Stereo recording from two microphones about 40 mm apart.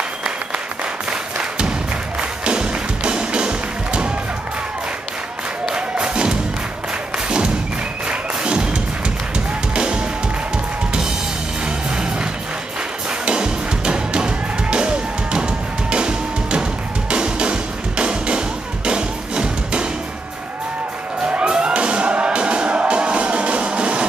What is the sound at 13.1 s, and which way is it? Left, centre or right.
Music, right.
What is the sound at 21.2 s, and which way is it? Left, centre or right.
Music, right.